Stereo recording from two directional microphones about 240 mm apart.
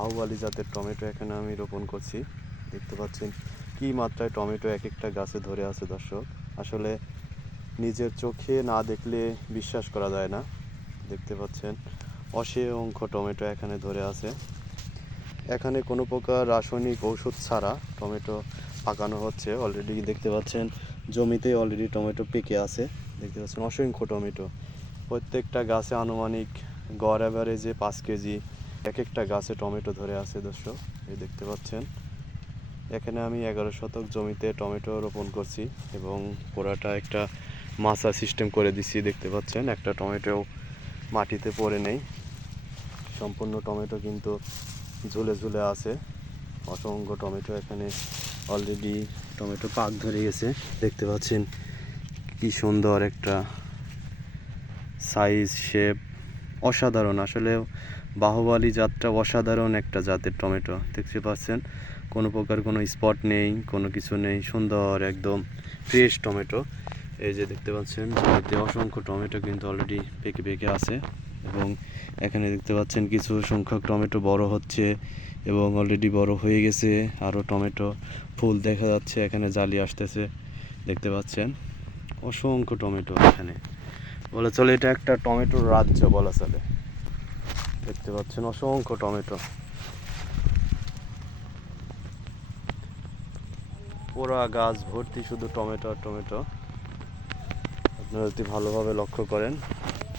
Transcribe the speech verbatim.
বাহুবলী জাতের টমেটো এখানে আমি রোপণ করছি। দেখতে পাচ্ছেন কি মাত্রায় টমেটো এক একটা গাছে ধরে আছে দর্শক। আসলে নিজের চোখে না দেখলে বিশ্বাস করা যায় না। দেখতে পাচ্ছেন অসংখ্য টমেটো এখানে ধরে আছে। এখানে কোনো প্রকার রাসায়নিক ঔষধ ছাড়া টমেটো পাকানো হচ্ছে। অলরেডি দেখতে পাচ্ছেন জমিতে অলরেডি টমেটো পেকে আছে। দেখতে পাচ্ছেন অসংখ্য টমেটো, প্রত্যেকটা গাছে আনুমানিক গড় অ্যাভারেজে পাঁচ কেজি এক একটা গাছে টমেটো ধরে আছে দর্শক। এই দেখতে পাচ্ছেন এখানে আমি এগারো শতক জমিতে টমেটো রোপণ করছি এবং পুরাটা একটা মাচা সিস্টেম করে দিচ্ছি। দেখতে পাচ্ছেন একটা টমেটো মাটিতে পড়ে নেই, সম্পূর্ণ টমেটো কিন্তু ঝুলে ঝুলে আছে। অসংখ্য টমেটো এখানে অলরেডি টমেটো পাক ধরে গেছে। দেখতে পাচ্ছেন কি সুন্দর একটা সাইজ শেপ, অসাধারণ। আসলে বাহুবলী জাতটা অসাধারণ একটা জাতের টমেটো। দেখতে পাচ্ছেন কোনো প্রকার কোনো স্পট নেই, কোনো কিছু নেই, সুন্দর একদম ফ্রেশ টমেটো। এই যে দেখতে পাচ্ছেন জমিতে অসংখ্য টমেটো কিন্তু অলরেডি পেকে পেকে আছে এবং এখানে দেখতে পাচ্ছেন কিছু সংখ্যক টমেটো বড় হচ্ছে এবং অলরেডি বড় হয়ে গেছে। আরও টমেটো ফুল দেখা যাচ্ছে, এখানে জালি আসতেছে। দেখতে পাচ্ছেন অসংখ্য টমেটো এখানে, বলা চলে এটা একটা টমেটোর রাজ্য বলা চলে। দেখতে পাচ্ছেন অসংখ্য টমেটো, পুরা গাছ ভর্তি শুধু টমেটো আর টমেটো। আপনারা যদি ভালোভাবে লক্ষ্য করেন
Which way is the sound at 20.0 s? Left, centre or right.
Centre.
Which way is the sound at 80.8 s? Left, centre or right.
Left.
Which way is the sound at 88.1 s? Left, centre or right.
Centre.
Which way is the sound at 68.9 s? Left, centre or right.
Centre.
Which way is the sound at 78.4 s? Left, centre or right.
Left.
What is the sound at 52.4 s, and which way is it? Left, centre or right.
Speech, centre.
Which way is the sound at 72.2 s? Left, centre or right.
Left.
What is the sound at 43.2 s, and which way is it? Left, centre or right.
Speech, centre.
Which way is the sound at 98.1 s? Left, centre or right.
Centre.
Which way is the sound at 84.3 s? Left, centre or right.
Centre.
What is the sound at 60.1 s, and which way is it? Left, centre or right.
Speech, centre.